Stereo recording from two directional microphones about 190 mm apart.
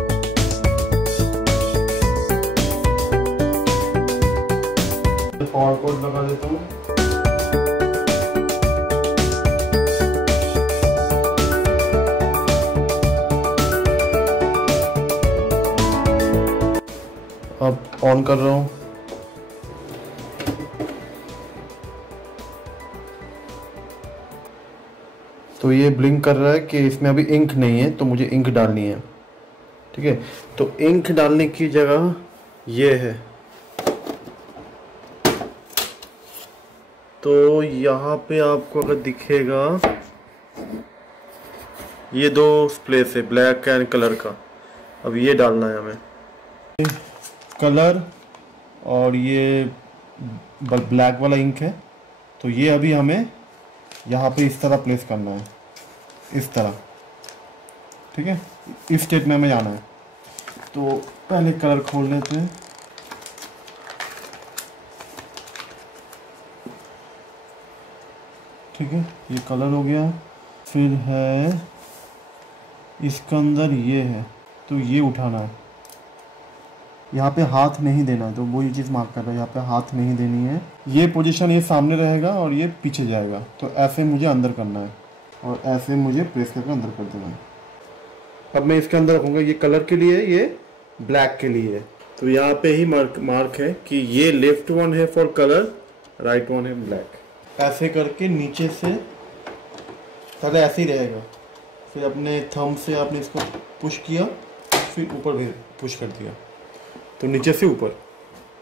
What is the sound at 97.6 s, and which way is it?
Speech, 40° right (ahead or behind).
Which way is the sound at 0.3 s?
Centre (ahead or behind).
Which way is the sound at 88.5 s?
60° right (ahead or behind).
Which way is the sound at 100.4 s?
35° right (ahead or behind).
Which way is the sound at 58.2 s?
35° right (ahead or behind).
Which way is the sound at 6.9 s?
Centre (ahead or behind).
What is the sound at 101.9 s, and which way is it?
Speech, 35° right (ahead or behind).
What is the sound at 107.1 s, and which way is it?
Speech, 50° right (ahead or behind).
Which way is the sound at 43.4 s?
Centre (ahead or behind).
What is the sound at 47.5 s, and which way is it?
Speech, 35° right (ahead or behind).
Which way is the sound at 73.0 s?
30° right (ahead or behind).